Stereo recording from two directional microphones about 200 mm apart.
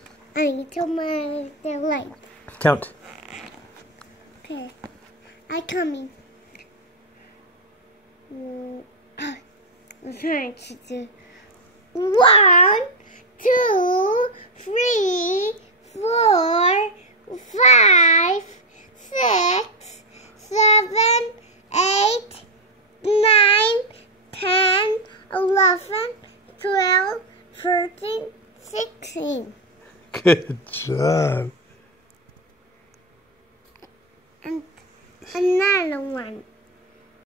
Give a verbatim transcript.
I turn my the light. Count. Okay. I coming. Mm, uh, I'm trying to do one, two, three, four, five, six, seven, eight, nine, ten, eleven, twelve, thirteen, sixteen. Good job. And another one.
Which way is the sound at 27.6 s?
25° left (ahead or behind).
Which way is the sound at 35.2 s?
Centre (ahead or behind).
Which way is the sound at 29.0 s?
70° left (ahead or behind).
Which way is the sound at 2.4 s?
10° left (ahead or behind).